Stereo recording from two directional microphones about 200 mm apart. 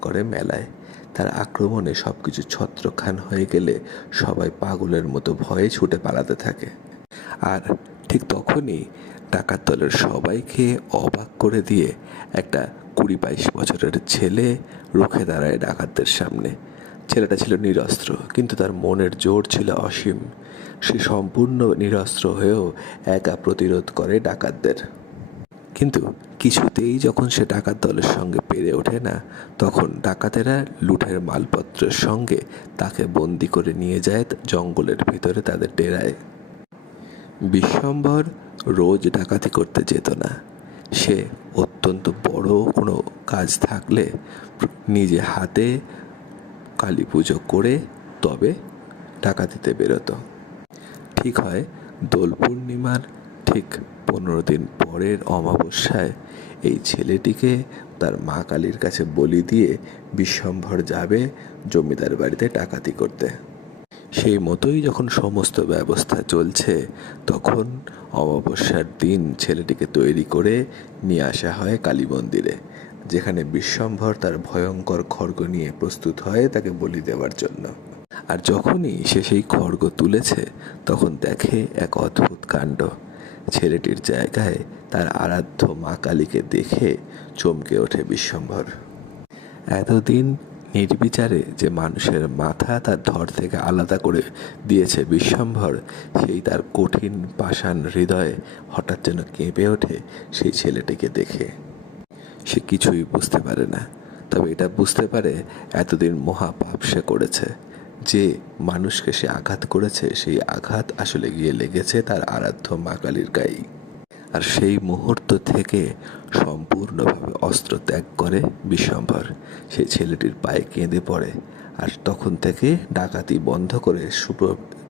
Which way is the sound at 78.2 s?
50° left (ahead or behind).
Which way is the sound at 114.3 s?
50° left (ahead or behind).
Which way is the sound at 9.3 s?
50° left (ahead or behind).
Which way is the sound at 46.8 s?
45° left (ahead or behind).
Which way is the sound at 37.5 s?
50° left (ahead or behind).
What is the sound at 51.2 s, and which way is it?
Speech, 50° left (ahead or behind).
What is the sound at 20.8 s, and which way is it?
Speech, 40° left (ahead or behind).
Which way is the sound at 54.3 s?
45° left (ahead or behind).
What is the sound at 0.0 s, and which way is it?
Speech, 30° left (ahead or behind).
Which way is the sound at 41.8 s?
50° left (ahead or behind).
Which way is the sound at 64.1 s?
50° left (ahead or behind).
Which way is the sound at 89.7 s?
45° left (ahead or behind).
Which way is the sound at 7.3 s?
55° left (ahead or behind).